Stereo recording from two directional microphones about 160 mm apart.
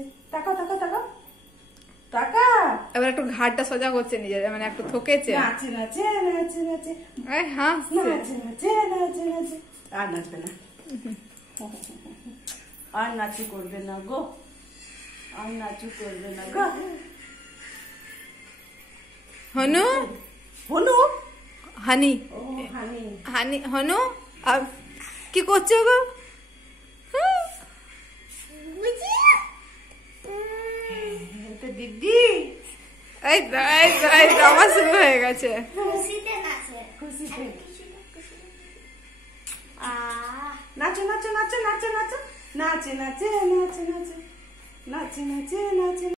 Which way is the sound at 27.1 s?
Centre (ahead or behind).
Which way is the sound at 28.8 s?
70° right (ahead or behind).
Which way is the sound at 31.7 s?
Centre (ahead or behind).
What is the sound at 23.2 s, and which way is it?
A woman's voice, centre (ahead or behind).